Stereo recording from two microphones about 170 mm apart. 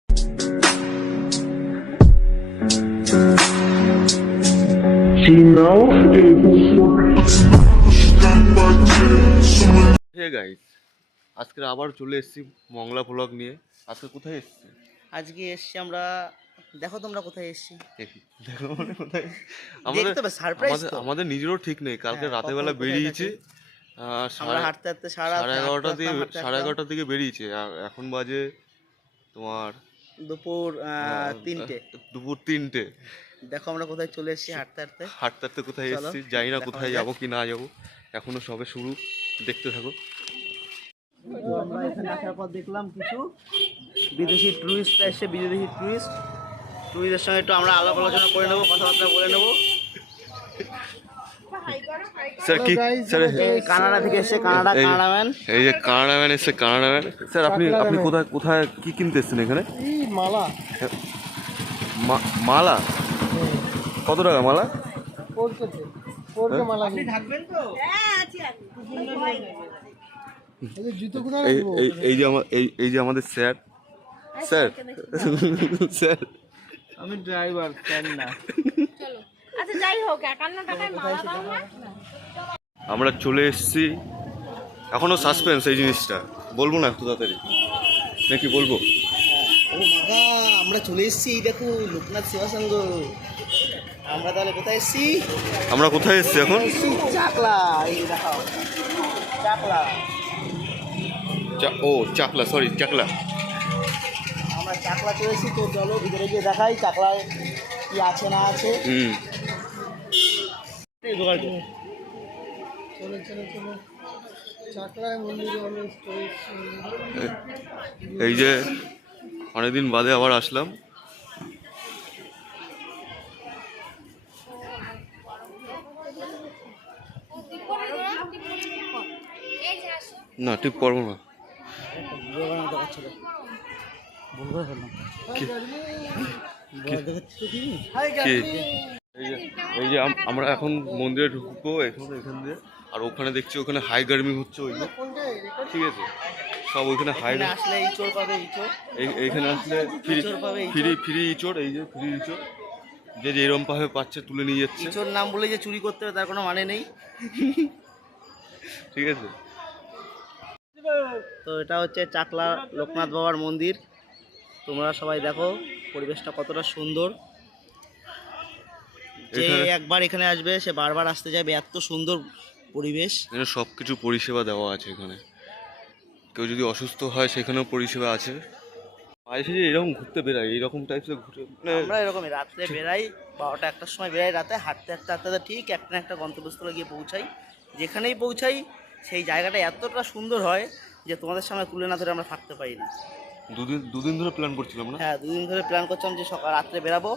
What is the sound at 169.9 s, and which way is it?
Speech, 35° right (ahead or behind).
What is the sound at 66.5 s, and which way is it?
Speech, 25° right (ahead or behind).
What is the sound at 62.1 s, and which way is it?
Speech, 15° right (ahead or behind).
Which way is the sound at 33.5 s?
25° right (ahead or behind).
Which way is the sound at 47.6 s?
35° left (ahead or behind).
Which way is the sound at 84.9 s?
5° right (ahead or behind).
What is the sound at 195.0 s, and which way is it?
A man's voice, 20° right (ahead or behind).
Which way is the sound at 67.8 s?
90° right.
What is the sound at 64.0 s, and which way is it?
Speech, 15° right (ahead or behind).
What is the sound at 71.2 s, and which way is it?
A man's voice, 30° right (ahead or behind).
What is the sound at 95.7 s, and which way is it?
Speech, 25° right (ahead or behind).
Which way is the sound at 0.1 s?
Centre (ahead or behind).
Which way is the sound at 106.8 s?
30° right (ahead or behind).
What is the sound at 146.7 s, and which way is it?
Speech, centre (ahead or behind).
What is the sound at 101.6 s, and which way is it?
Speech, 5° right (ahead or behind).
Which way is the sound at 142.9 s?
5° left (ahead or behind).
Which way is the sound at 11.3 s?
5° left (ahead or behind).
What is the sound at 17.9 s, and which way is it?
Speech, centre (ahead or behind).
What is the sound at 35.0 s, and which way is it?
Speech, 5° left (ahead or behind).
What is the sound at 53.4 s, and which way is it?
Speech, 20° left (ahead or behind).